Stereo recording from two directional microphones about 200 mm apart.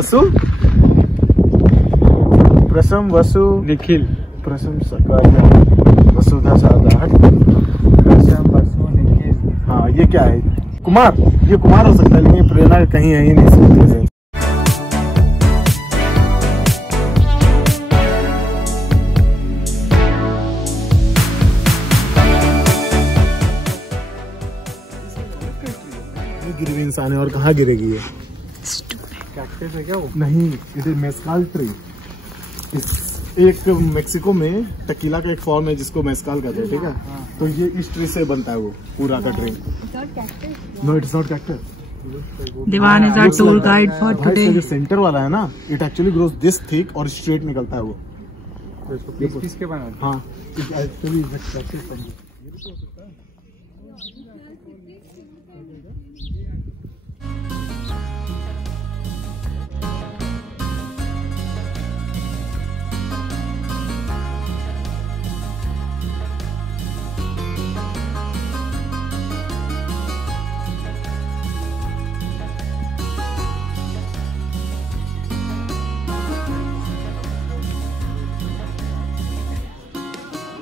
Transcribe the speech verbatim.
वसु प्रसम वसु निखिल प्रशंसा कार्य वसुधा साधारण प्रसम वसु निखिल। हाँ ये क्या है? कुमार, ये कुमार हो सकता है लेकिन प्रेरणा कहीं है ही नहीं सकती है। गिरी हुई इंसान है और कहाँ गिरेगी ये? कैक्टस है क्या वो? नहीं, इट इज मेस्काल ट्री। एक मेक्सिको में टकीला का एक फॉर्म है जिसको मेस्काल कहते हैं, ठीक है? तो ये इस ट्री से बनता है वो पूरा का tree. No it's not cactus. Diwan is our tour guide for today. जो सेंटर वाला है ना, it actually gross this thick और स्ट्रेट निकलता है वो। तो इसको पीस पीस के बना। हाँ इट एक्चुअली इज कैक्टस। ये भी हो सकता है।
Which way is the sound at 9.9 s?
10° left (ahead or behind).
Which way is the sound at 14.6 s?
Centre (ahead or behind).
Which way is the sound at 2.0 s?
Centre (ahead or behind).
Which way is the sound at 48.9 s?
15° right (ahead or behind).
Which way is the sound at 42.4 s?
10° left (ahead or behind).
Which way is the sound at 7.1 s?
Centre (ahead or behind).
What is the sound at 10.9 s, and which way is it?
Speech, centre (ahead or behind).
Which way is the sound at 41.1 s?
20° left (ahead or behind).